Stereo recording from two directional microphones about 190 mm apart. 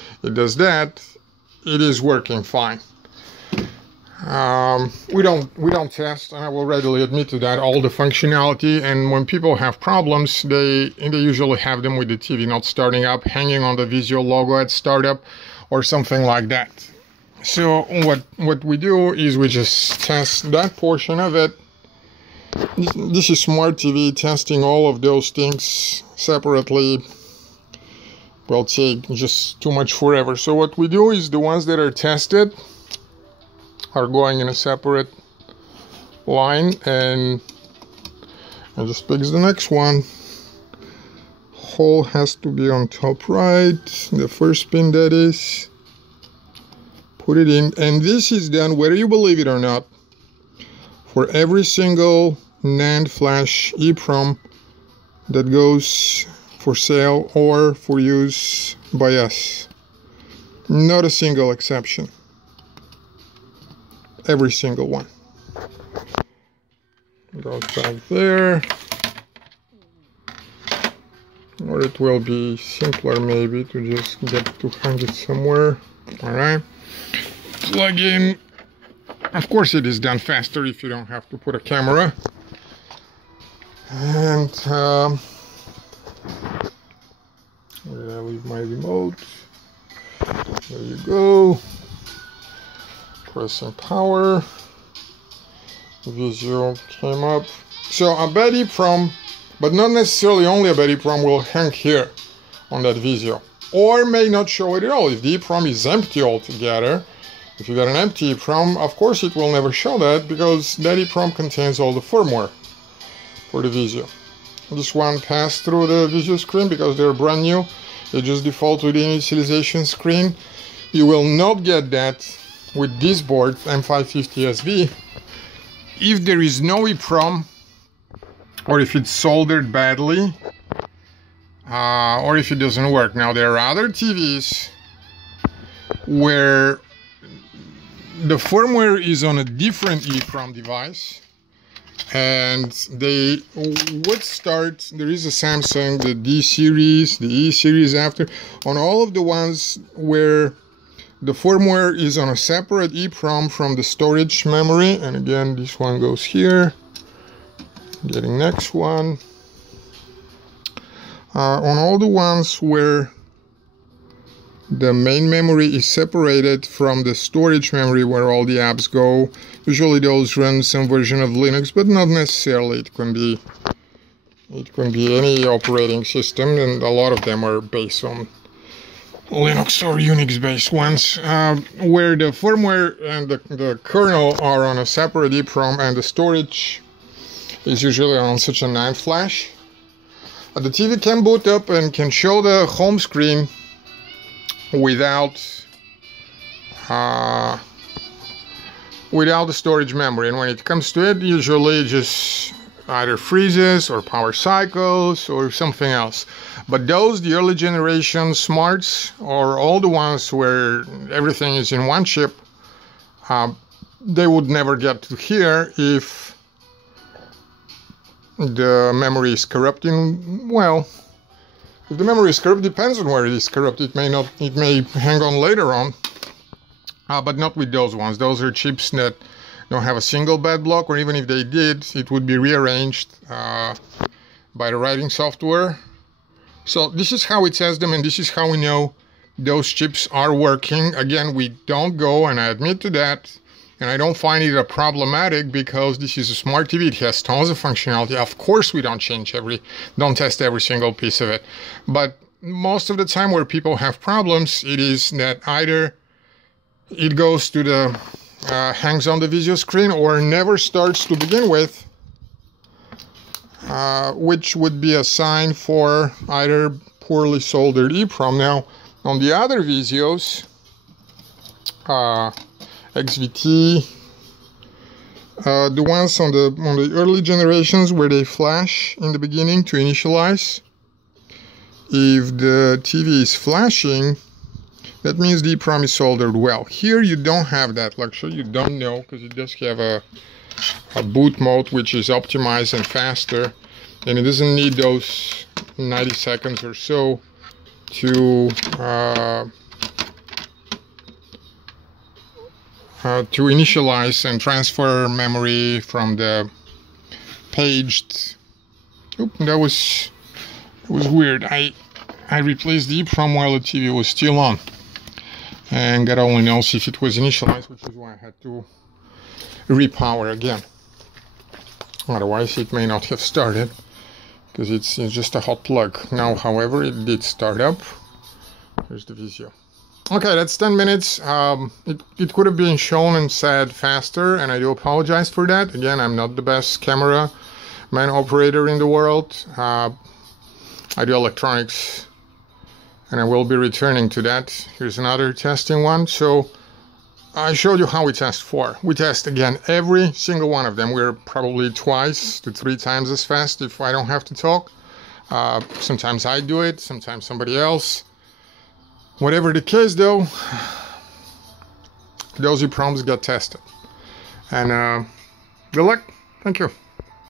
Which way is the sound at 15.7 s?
10° left (ahead or behind).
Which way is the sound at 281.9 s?
10° right (ahead or behind).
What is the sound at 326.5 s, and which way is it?
Speech, 30° right (ahead or behind).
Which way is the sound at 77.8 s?
5° left (ahead or behind).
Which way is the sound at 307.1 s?
20° left (ahead or behind).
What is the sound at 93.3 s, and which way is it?
Speech, 30° right (ahead or behind).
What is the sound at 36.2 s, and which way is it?
Speech, 5° right (ahead or behind).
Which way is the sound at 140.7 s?
Centre (ahead or behind).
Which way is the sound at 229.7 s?
15° right (ahead or behind).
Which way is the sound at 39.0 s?
5° left (ahead or behind).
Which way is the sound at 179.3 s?
5° left (ahead or behind).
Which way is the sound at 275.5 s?
5° right (ahead or behind).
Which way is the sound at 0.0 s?
5° right (ahead or behind).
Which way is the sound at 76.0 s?
10° right (ahead or behind).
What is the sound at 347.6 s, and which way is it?
Speech, 15° right (ahead or behind).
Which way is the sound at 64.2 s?
10° right (ahead or behind).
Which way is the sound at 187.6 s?
40° right (ahead or behind).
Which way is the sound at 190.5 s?
10° right (ahead or behind).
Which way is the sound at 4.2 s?
10° right (ahead or behind).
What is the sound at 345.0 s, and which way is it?
Speech, 5° right (ahead or behind).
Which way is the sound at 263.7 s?
10° right (ahead or behind).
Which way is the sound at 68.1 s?
Centre (ahead or behind).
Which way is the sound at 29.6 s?
20° right (ahead or behind).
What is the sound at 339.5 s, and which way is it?
Speech, 40° right (ahead or behind).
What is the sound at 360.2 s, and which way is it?
Speech, 40° right (ahead or behind).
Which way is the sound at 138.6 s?
25° right (ahead or behind).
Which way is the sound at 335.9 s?
30° right (ahead or behind).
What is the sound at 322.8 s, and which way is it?
Speech, 5° left (ahead or behind).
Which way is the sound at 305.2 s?
15° left (ahead or behind).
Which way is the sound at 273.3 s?
25° right (ahead or behind).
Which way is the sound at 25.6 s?
90° right.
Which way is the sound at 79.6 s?
10° left (ahead or behind).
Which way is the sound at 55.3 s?
10° right (ahead or behind).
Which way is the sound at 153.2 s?
10° right (ahead or behind).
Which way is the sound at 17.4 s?
10° right (ahead or behind).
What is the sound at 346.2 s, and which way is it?
Speech, 20° right (ahead or behind).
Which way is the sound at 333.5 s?
Centre (ahead or behind).